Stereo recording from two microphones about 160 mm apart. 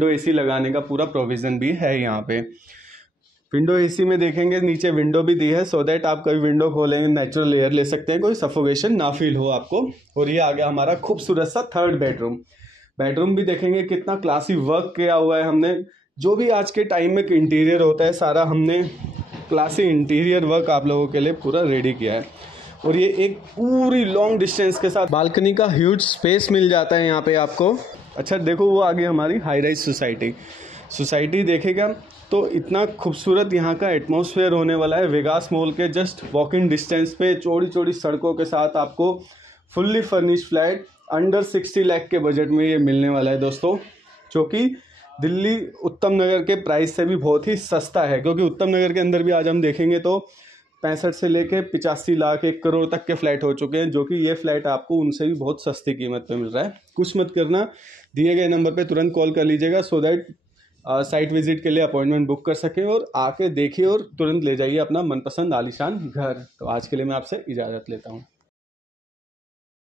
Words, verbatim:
Window AC लगाने का पूरा प्रोविज़न भी है यहाँ पे। विंडो एसी में देखेंगे नीचे विंडो भी दी है, सो दैट आप कभी विंडो खोलेंगे नेचुरल एयर ले सकते हैं, कोई सफोकेशन ना फील हो आपको। और ये आ गया हमारा खूबसूरत सा थर्ड बेडरूम। बेडरूम भी देखेंगे कितना क्लासी वर्क किया हुआ है हमने। जो भी आज के टाइम में इंटीरियर होता है सारा हमने क्लासी इंटीरियर वर्क आप लोगों के लिए पूरा रेडी किया है। और ये एक पूरी लॉन्ग डिस्टेंस के साथ बालकनी का ह्यूज स्पेस मिल जाता है यहाँ पे आपको। अच्छा देखो वो आ गई हमारी हाई राइज सोसाइटी। सोसाइटी देखेगा तो इतना खूबसूरत यहाँ का एटमॉस्फेयर होने वाला है। वेगास मॉल के जस्ट वॉक इन डिस्टेंस पे चौड़ी चौड़ी सड़कों के साथ आपको fully furnished flat under sixty lakh के बजट में ये मिलने वाला है दोस्तों, जो कि दिल्ली उत्तम नगर के प्राइस से भी बहुत ही सस्ता है। क्योंकि उत्तम नगर के अंदर भी आज हम देखेंगे तो पैंसठ से लेके पिचासी लाख एक करोड़ तक के फ्लैट हो चुके हैं, जो कि ये फ्लैट आपको उनसे भी बहुत सस्ती कीमत पे मिल रहा है। कुछ मत करना, दिए गए नंबर पे तुरंत कॉल कर लीजिएगा सो दैट साइट विजिट के लिए अपॉइंटमेंट बुक कर सकें और आके देखिए और तुरंत ले जाइए अपना मनपसंद आलीशान घर। तो आज के लिए मैं आपसे इजाज़त लेता हूँ।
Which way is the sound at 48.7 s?
50° right (ahead or behind).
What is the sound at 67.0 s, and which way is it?
Speech, 45° right (ahead or behind).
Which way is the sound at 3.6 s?
25° right (ahead or behind).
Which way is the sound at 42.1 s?
45° right (ahead or behind).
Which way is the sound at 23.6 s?
35° right (ahead or behind).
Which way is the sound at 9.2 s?
60° right (ahead or behind).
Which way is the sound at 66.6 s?
30° right (ahead or behind).